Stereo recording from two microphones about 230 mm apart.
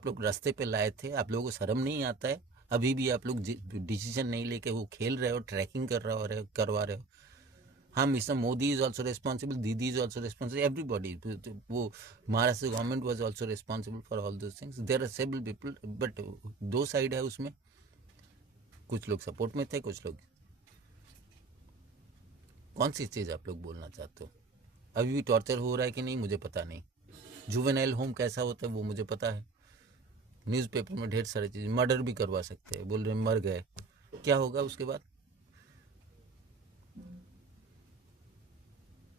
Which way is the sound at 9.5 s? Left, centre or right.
Centre.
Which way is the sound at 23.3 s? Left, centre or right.
Right.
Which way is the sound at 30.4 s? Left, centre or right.
Right.